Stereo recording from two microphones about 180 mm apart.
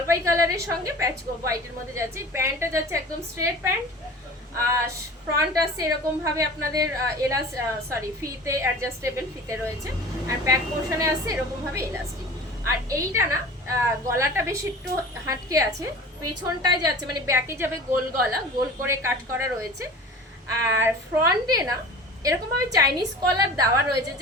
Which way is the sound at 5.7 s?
20° right (ahead or behind).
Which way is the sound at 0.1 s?
15° right (ahead or behind).